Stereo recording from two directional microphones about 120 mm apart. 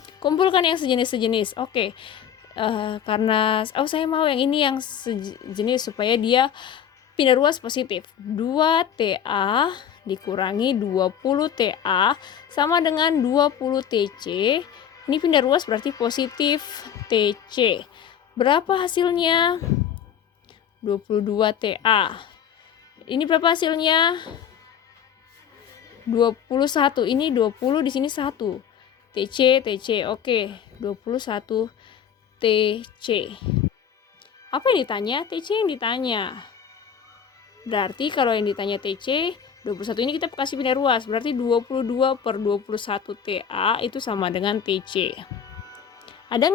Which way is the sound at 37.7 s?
40° left (ahead or behind).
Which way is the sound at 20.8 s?
40° left (ahead or behind).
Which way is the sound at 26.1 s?
35° left (ahead or behind).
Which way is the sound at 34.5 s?
40° left (ahead or behind).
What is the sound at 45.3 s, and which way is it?
Music, 30° left (ahead or behind).